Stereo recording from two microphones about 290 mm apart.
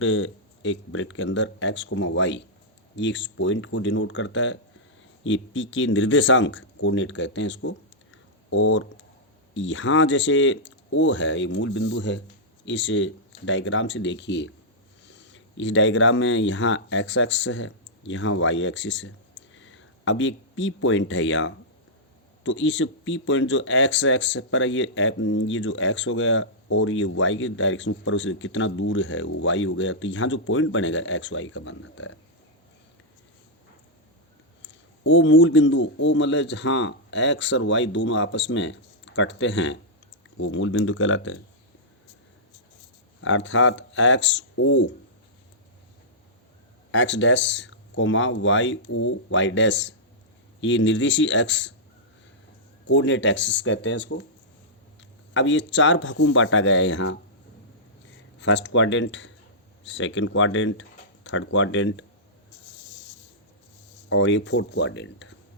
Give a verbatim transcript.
एक ब्रैकेट के अंदर एक्स कोमा वाई, ये इस पॉइंट को डिनोट करता है। ये पी के निर्देशांक कोऑर्डिनेट कहते हैं इसको। और यहाँ जैसे ओ है, ये मूल बिंदु है। इस डायग्राम से देखिए, इस डायग्राम में यहाँ एक्स एक्स है, यहाँ वाई एक्सिस है। अब ये पी पॉइंट है यहाँ, तो इस पी पॉइंट जो एक्स एक्स पर ये ये जो एक्स हो गया और ये वाई के डायरेक्शन पर उसे कितना दूर है वो वाई हो गया। तो यहाँ जो पॉइंट बनेगा एक्स वाई का बन जाता है। ओ मूल बिंदु, ओ मतलब जहाँ एक्स और वाई दोनों आपस में कटते हैं वो मूल बिंदु कहलाते हैं। अर्थात एक्स ओ x dash coma Y O Y dash, ये निर्देशी एक्स कोऑर्डिनेट एक्सिस कहते हैं इसको। अब ये चार भागों में बांटा गया है यहाँ, first quadrant, second quadrant, third quadrant और ये फोर्थ क्वाड्रेंट।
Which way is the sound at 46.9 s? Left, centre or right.
Left.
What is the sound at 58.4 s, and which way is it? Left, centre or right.
Speech, left.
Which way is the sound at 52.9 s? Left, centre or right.
Left.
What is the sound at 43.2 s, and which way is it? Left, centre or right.
Speech, left.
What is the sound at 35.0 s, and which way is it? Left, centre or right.
Speech, left.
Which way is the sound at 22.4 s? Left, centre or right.
Left.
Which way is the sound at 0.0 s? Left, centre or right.
Left.